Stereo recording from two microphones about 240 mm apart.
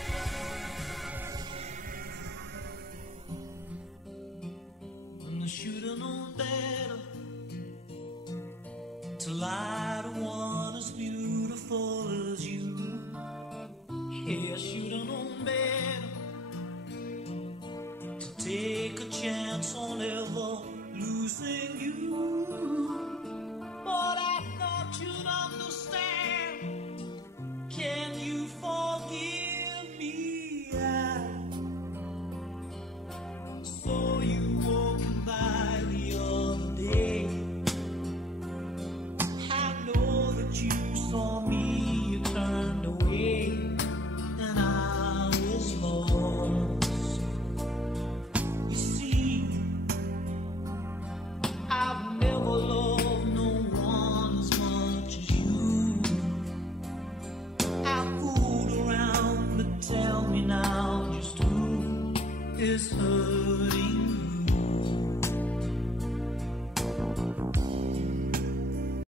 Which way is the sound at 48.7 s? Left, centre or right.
Right.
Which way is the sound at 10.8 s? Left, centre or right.
Right.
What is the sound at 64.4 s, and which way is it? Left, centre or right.
Music, left.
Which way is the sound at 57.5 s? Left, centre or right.
Centre.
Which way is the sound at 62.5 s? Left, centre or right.
Left.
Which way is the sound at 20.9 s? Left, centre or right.
Right.